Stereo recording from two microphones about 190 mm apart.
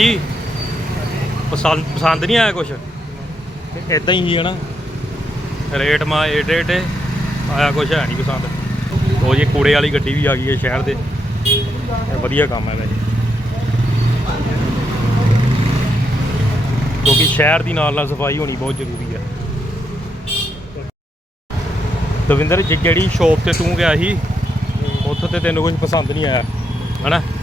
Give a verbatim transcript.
ਕੀ ਪਸੰਦ ਪਸੰਦ ਨਹੀਂ ਆਇਆ ਕੁਛ ਇਦਾਂ ਹੀ ਹੈ ਨਾ ਰੇਟ ਮਾ ਏਡੇ ਏਡੇ ਆਇਆ ਕੁਛ ਹੈ ਨਹੀਂ ਪਸੰਦ। ਉਹ ਜੀ ਕੂੜੇ ਵਾਲੀ ਗੱਡੀ ਵੀ ਆ ਗਈ ਹੈ ਸ਼ਹਿਰ ਦੇ, ਵਧੀਆ ਕੰਮ ਹੈ ਵੈਸੇ ਕਿਉਂਕਿ ਸ਼ਹਿਰ ਦੀ ਨਾਲ ਨਾਲ ਸਫਾਈ ਹੋਣੀ ਬਹੁਤ ਜ਼ਰੂਰੀ ਹੈ। ਦਵਿੰਦਰ ਜਿਹੜੀ ਸ਼ੋਪ 'ਤੇ ਤੂੰ ਗਿਆ ਸੀ ਉੱਥੇ ਤੇ ਤੈਨੂੰ ਕੁਝ ਪਸੰਦ ਨਹੀਂ ਆਇਆ ਹੈ ਨਾ?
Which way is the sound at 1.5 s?
5° left (ahead or behind).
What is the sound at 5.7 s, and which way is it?
Speech, centre (ahead or behind).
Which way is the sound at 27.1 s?
5° left (ahead or behind).